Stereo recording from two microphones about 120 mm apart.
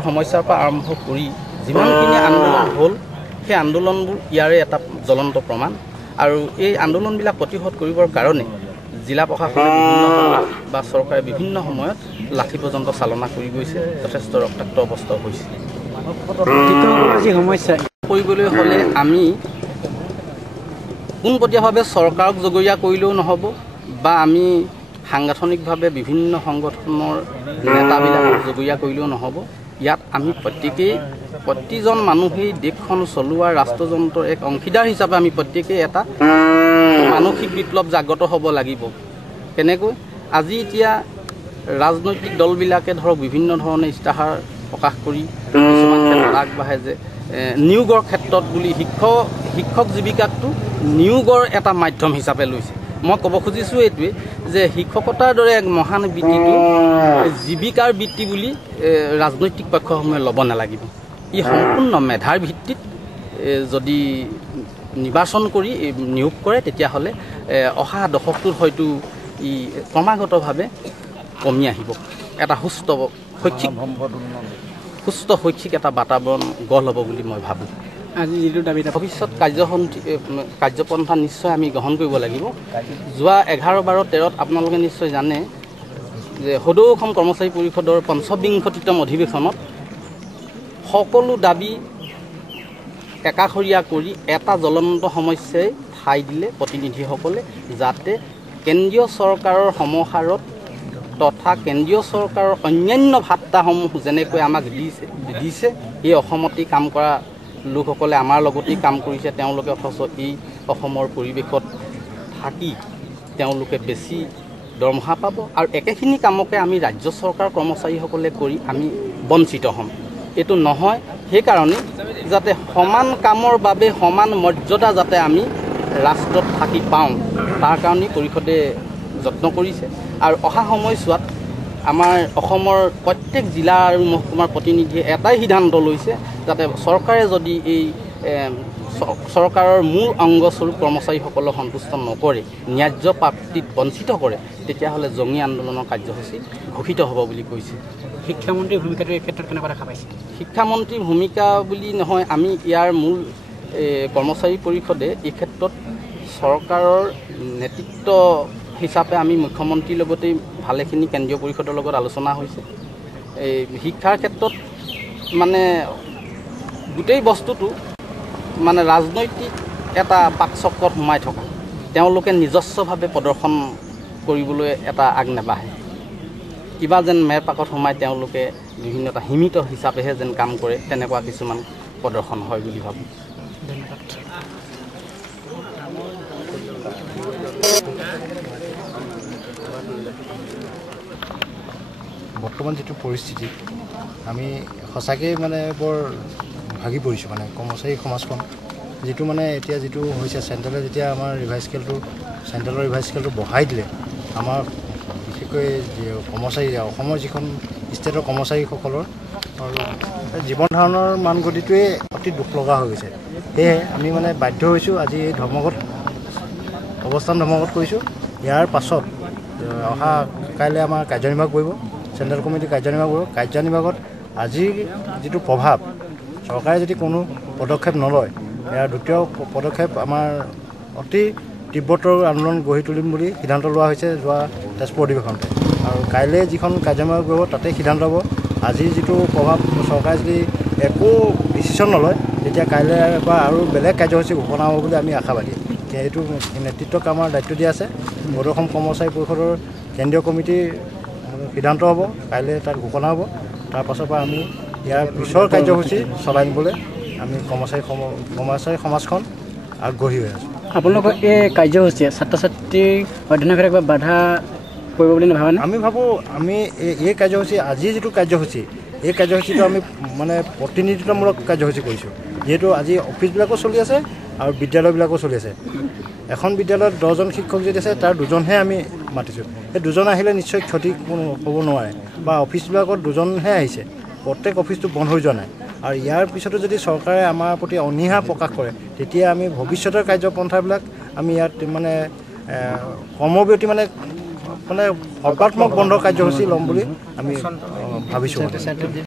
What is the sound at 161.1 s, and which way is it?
Speech, centre (ahead or behind).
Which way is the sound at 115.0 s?
Centre (ahead or behind).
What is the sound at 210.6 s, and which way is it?
Speech, 25° left (ahead or behind).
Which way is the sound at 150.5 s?
Centre (ahead or behind).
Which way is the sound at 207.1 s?
5° right (ahead or behind).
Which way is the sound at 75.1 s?
Centre (ahead or behind).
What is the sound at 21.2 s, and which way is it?
Speech, centre (ahead or behind).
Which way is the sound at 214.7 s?
15° left (ahead or behind).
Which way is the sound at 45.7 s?
Centre (ahead or behind).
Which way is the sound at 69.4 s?
Centre (ahead or behind).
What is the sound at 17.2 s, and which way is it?
Speech, 5° right (ahead or behind).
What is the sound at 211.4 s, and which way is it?
A man's voice, centre (ahead or behind).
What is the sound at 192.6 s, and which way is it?
Speech, 5° right (ahead or behind).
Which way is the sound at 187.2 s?
Centre (ahead or behind).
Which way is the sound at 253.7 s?
Centre (ahead or behind).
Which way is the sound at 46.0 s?
5° left (ahead or behind).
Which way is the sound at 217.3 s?
5° left (ahead or behind).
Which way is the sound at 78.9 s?
Centre (ahead or behind).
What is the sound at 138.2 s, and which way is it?
Speech, centre (ahead or behind).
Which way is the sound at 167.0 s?
Centre (ahead or behind).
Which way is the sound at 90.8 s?
Centre (ahead or behind).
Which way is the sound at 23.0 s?
Centre (ahead or behind).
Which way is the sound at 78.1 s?
15° right (ahead or behind).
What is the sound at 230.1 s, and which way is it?
Speech, centre (ahead or behind).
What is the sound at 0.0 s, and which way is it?
Speech, centre (ahead or behind).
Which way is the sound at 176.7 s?
Centre (ahead or behind).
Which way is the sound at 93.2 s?
Centre (ahead or behind).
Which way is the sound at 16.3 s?
Centre (ahead or behind).